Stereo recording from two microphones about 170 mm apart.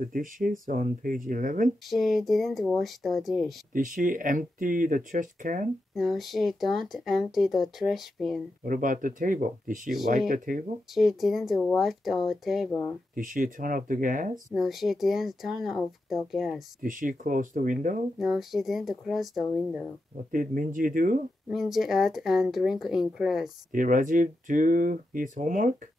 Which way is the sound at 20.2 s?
55° right (ahead or behind).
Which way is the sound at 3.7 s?
50° right (ahead or behind).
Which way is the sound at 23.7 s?
50° right (ahead or behind).